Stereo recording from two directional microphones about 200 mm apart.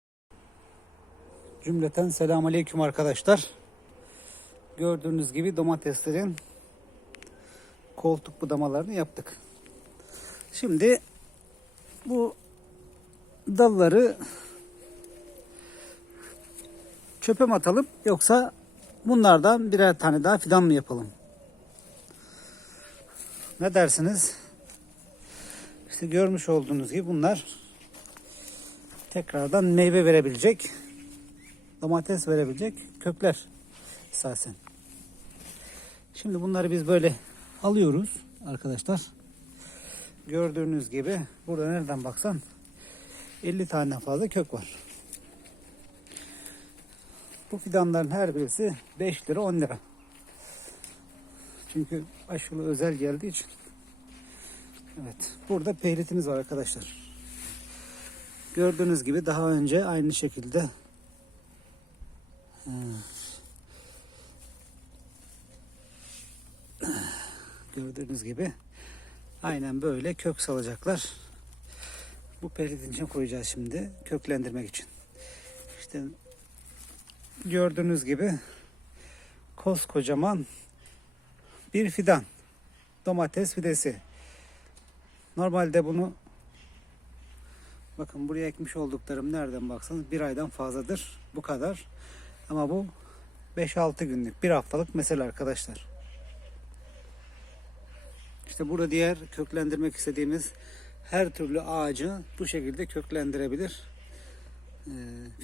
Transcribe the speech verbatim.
Cümleten selamünaleyküm arkadaşlar. Gördüğünüz gibi domateslerin koltuk budamalarını yaptık. Şimdi bu dalları çöpe mi atalım yoksa bunlardan birer tane daha fidan mı yapalım? Ne dersiniz? İşte görmüş olduğunuz gibi bunlar tekrardan meyve verebilecek, domates verebilecek kökler esasen. Şimdi bunları biz böyle alıyoruz arkadaşlar. Gördüğünüz gibi burada nereden baksan elli taneden fazla kök var. Bu fidanların her birisi beş lira on lira. Çünkü aşılı özel geldiği için. Evet, burada pehlitimiz var arkadaşlar. Gördüğünüz gibi daha önce aynı şekilde gördüğünüz gibi aynen böyle kök salacaklar. Bu pehlitin içine koyacağız şimdi köklendirmek için. İşte gördüğünüz gibi koskocaman bir fidan. Domates fidesi. Normalde bunu bakın buraya ekmiş olduklarım nereden baksanız bir aydan fazladır. Bu kadar. Ama bu beş altı günlük, bir haftalık mesele arkadaşlar. İşte burada diğer köklendirmek istediğimiz her türlü ağacı bu şekilde köklendirebilir. Ee,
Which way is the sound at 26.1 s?
Centre (ahead or behind).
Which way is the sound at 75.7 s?
Centre (ahead or behind).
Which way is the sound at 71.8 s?
5° right (ahead or behind).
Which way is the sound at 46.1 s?
10° right (ahead or behind).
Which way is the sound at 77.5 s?
10° right (ahead or behind).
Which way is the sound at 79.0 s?
Centre (ahead or behind).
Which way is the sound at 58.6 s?
10° right (ahead or behind).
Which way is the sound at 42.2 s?
10° right (ahead or behind).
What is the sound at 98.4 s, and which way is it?
Speech, 10° right (ahead or behind).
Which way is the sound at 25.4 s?
Centre (ahead or behind).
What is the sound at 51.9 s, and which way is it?
Speech, 10° right (ahead or behind).